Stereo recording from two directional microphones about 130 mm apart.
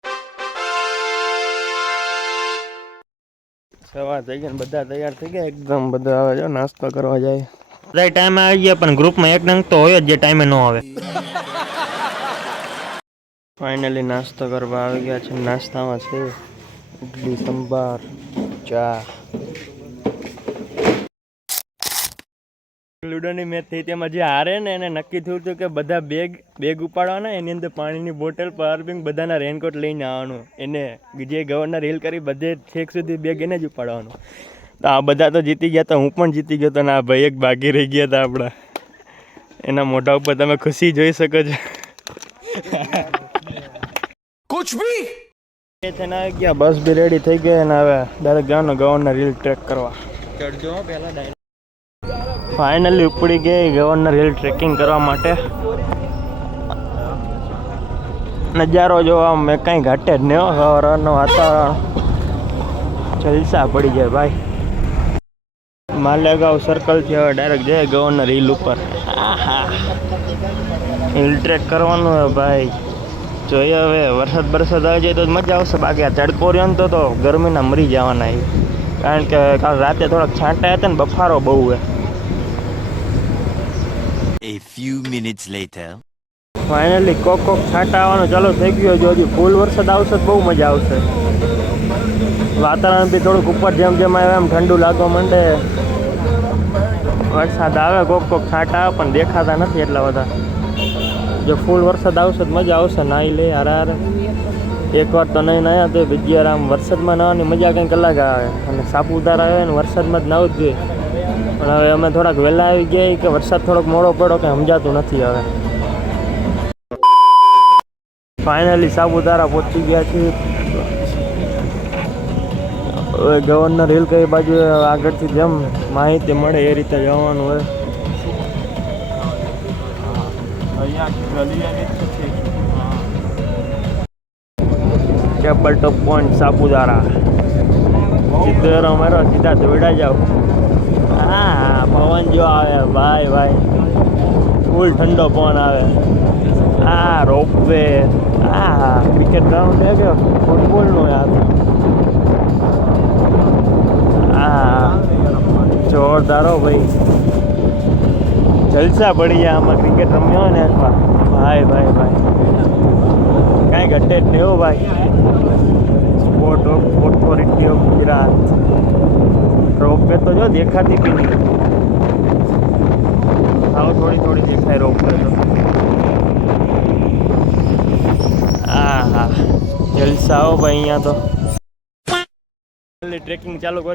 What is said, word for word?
સવાર થઈ ગયા, બધા તૈયાર થઈ ગયા એકદમ, બધા આવે જો નાસ્તો કરવા જાય. બધા ટાઈમે આવી ગયા પણ ગ્રુપમાં એક નંગ તો હોય જ જે ટાઈમે ન આવે. ફાઇનલી નાસ્તો કરવા આવી ગયા છે. નાસ્તામાં છે ઇડલી, સંભાર, ચા. લુડોની મેચ થઈ તેમાં જે હારે ને એને નક્કી થયું હતું કે બધા બેગ બેગ ઉપાડવાના, એની અંદર પાણીની બોટલ, પાવર બેંક, બધાના રેનકોટ લઈને આવવાનું. એને જે ગવર્નર હિલ કરી બધે છેક સુધી બેગ એને જ ઉપાડવાનું. તો આ બધા તો જીતી ગયા હતા, હું પણ જીતી ગયો હતો ને આ ભાઈ એક બાકી રહી ગયા હતા આપણા. એના મોઢા ઉપર તમે ખુશી જોઈ શકો છો. કુછ ભી એ છે ને આવી ગયા, બસ બી રેડી થઈ ગઈ અને હવે ડાયરેક્ટ જવાનું ગવર્નર હિલ ટ્રેક કરવા. ચડજો પહેલા ડાયરેક્ટ. ફાઇનલી ઉપડી ગઈ ગવર્નર હિલ ટ્રેકિંગ કરવા માટે. નજારો જોવા મેં કાંઈ ઘાટે જ નહીં. સવારનું વાતાવરણ જલસા પડી જાય ભાઈ. માલેગાંવ સર્કલથી હવે ડાયરેક્ટ જાય ગવર્નર હિલ ઉપર. હિલ ટ્રેક કરવાનું હે ભાઈ. જોઈએ હવે વરસાદ બરસાદ આવી જાય તો મજા આવશે, બાકી આ તડકો રહ્યો ને તો તો ગરમીના મરી જવાના. કારણ કે કાલ રાતે થોડાક છાંટા હતા ને બફારો બહુ હે. A few minutes later. Finally કોક કોક છાંટા આવવાનું ચાલુ થઈ ગયો. જો હજી ફૂલ વરસાદ આવશે તો બહુ મજા આવશે. વાતાવરણ બી થોડુંક ઉપર જેમ જેમ આવે એમ ઠંડુ લાગવા માંડે. વરસાદ આવે, કોક કોક છાંટા આવે પણ દેખાતા નથી એટલા બધા. જો ફૂલ વરસાદ આવશે તો મજા આવશે. નાહી લે હારે હારે. એકવાર તો નહીં નાહ્યા તો બીજી વાર આમ વરસાદમાં નાહવાની મજા કંઈક અલગ આવે. અને સાપુતારા આવે ને વરસાદમાં જ નાહવું જ જોઈએ. પણ હવે અમે થોડાક વહેલા આવી ગયા કે વરસાદ થોડોક મોડો પડ્યો કે સમજાતું નથી હવે. ફાઇનલી સાપુતારા પહોંચી ગયા છીએ. હવે ગવર્નર હિલ કઈ બાજુ આગળથી જેમ માહિતી મળે એ રીતે જવાનું હોય. Table top point Saputara. સીધો અમારો સીધા દોડા જાઓ. હા પવન જો આવે ભાઈ ભાઈ, ફૂલ ઠંડો પવન આવે. હા રોપવે. હા ક્રિકેટ ગ્રાઉન્ડ છે કે ફૂટબોલનું યાર. હા જોરદારો ભાઈ, જલસા પડી જાય આમાં. ક્રિકેટ રમ્યો હોય ને એકવાર ભાઈ ભાઈ ભાઈ કાંઈ ઘટે જ નહીં હો ભાઈ. Sport authority of Gujarat. Ropeway તો જો દેખાતી બી નહીં. આવો થોડી થોડી દેખાય રોપવે તો. હા હા જલસા હો ભાઈ અહીંયા તો. ટ્રેકિંગ ચાલુ કરી.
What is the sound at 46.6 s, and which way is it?
Speech, 30° right (ahead or behind).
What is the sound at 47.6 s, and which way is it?
Speech, 15° right (ahead or behind).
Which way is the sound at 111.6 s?
40° left (ahead or behind).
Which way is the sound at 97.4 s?
15° left (ahead or behind).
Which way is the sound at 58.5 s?
15° left (ahead or behind).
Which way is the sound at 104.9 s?
35° left (ahead or behind).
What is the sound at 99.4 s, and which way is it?
Speech, 25° left (ahead or behind).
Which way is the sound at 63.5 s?
10° right (ahead or behind).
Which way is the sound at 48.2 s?
15° left (ahead or behind).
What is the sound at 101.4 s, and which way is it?
Speech, 30° left (ahead or behind).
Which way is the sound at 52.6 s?
10° right (ahead or behind).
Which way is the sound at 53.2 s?
25° right (ahead or behind).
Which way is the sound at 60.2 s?
5° left (ahead or behind).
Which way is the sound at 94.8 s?
30° left (ahead or behind).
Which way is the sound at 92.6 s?
35° left (ahead or behind).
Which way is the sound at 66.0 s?
60° left (ahead or behind).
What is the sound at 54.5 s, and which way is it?
Speech, centre (ahead or behind).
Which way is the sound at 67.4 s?
35° right (ahead or behind).